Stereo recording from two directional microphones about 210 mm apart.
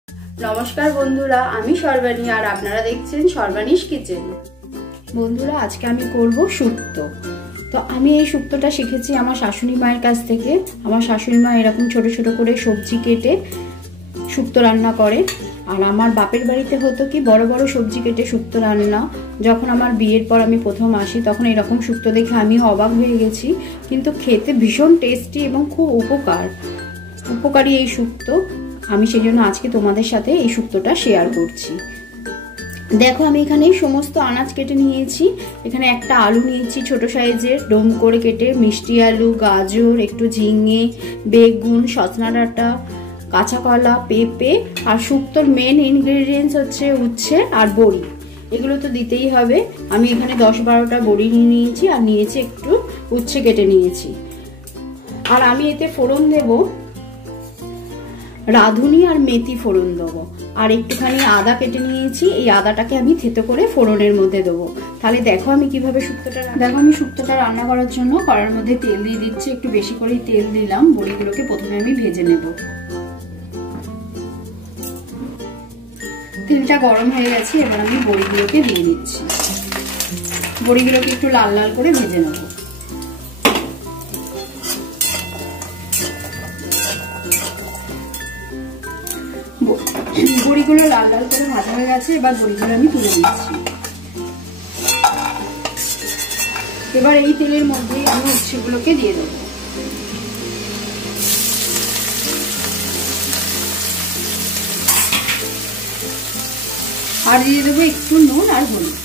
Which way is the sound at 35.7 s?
50° left (ahead or behind).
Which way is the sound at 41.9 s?
50° left (ahead or behind).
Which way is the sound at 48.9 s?
50° left (ahead or behind).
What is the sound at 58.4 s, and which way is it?
Speech, 50° left (ahead or behind).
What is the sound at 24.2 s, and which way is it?
A woman's voice, 45° left (ahead or behind).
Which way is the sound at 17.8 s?
50° left (ahead or behind).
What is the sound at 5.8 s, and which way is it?
A woman's voice, 50° left (ahead or behind).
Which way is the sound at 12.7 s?
40° left (ahead or behind).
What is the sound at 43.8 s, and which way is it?
Speech, 55° left (ahead or behind).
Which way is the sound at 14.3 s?
50° left (ahead or behind).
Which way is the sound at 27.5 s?
50° left (ahead or behind).